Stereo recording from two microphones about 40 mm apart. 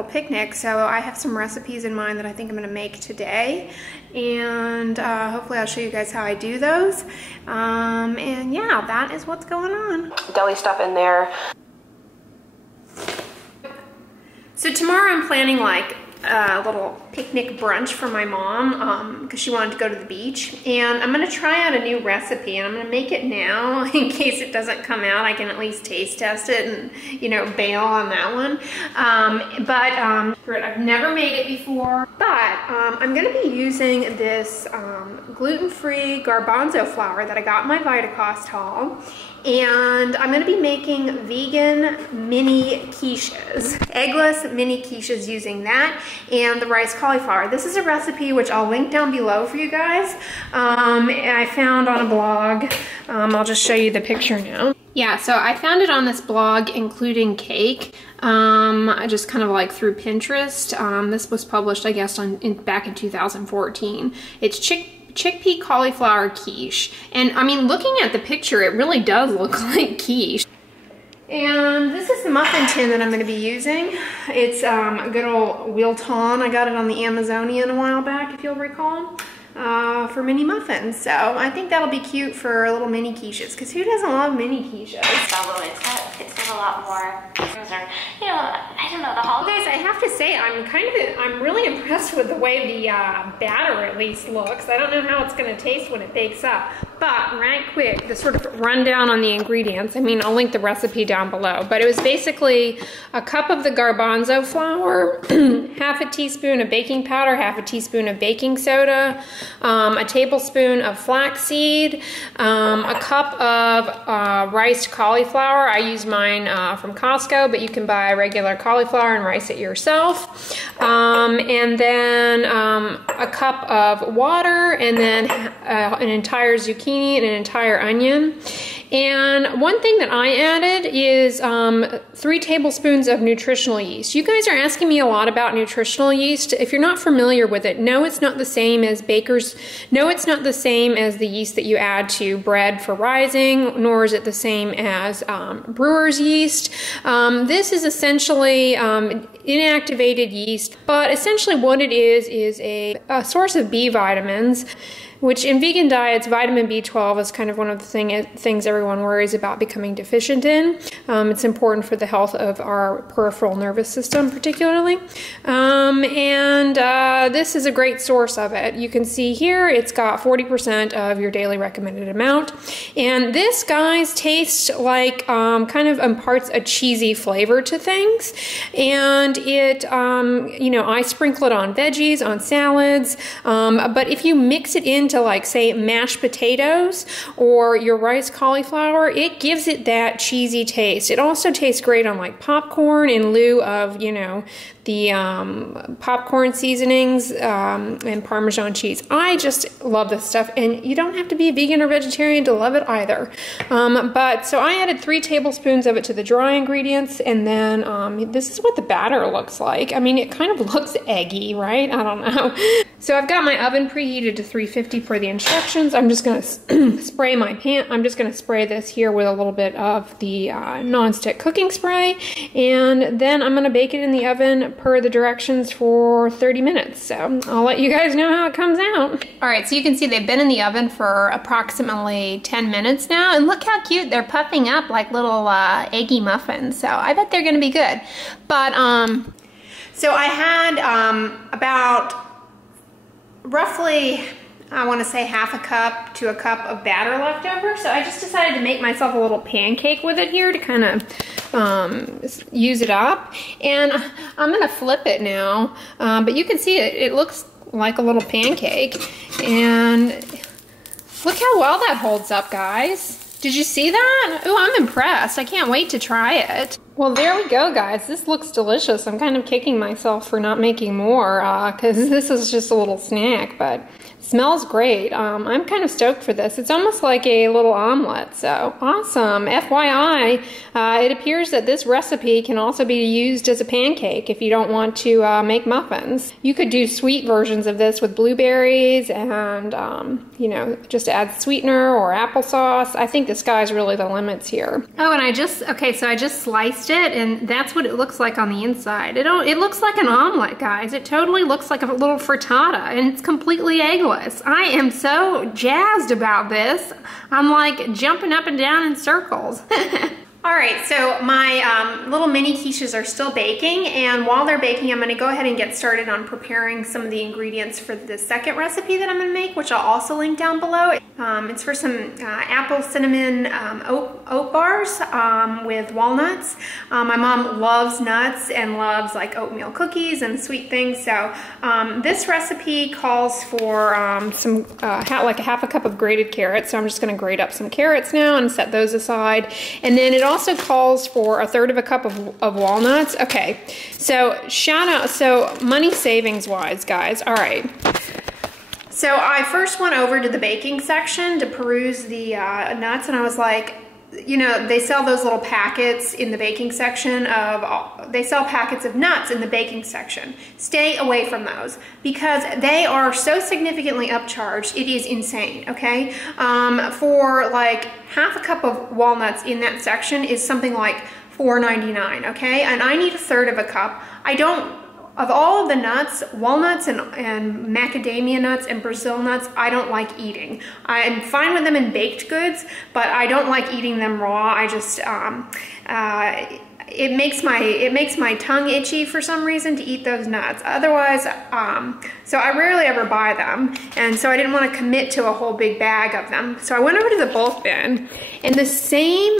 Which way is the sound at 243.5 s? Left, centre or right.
Centre.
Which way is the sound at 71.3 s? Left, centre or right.
Centre.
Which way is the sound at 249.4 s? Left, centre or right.
Left.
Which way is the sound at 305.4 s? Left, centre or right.
Centre.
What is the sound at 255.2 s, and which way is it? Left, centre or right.
A woman's voice, centre.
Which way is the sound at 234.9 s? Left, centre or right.
Centre.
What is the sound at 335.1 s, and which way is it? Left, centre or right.
A woman's voice, centre.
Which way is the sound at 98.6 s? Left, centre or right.
Left.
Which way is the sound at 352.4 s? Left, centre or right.
Centre.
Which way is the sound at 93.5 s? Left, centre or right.
Right.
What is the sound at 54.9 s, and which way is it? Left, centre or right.
Speech, centre.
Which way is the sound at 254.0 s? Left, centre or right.
Centre.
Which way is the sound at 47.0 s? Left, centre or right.
Centre.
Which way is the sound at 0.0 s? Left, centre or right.
Centre.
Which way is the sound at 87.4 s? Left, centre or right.
Right.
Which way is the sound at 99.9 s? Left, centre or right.
Centre.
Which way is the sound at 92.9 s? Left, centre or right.
Right.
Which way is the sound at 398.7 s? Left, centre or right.
Centre.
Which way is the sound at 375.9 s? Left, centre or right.
Centre.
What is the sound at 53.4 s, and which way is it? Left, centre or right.
Speech, centre.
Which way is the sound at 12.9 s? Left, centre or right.
Centre.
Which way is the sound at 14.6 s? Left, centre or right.
Centre.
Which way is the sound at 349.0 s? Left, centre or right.
Centre.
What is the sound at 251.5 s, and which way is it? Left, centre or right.
A woman's voice, centre.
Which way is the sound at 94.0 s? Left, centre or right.
Right.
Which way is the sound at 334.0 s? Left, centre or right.
Centre.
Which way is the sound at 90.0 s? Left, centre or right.
Right.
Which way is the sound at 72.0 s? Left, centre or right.
Centre.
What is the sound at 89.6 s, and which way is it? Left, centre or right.
A woman's voice, right.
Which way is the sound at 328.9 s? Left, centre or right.
Centre.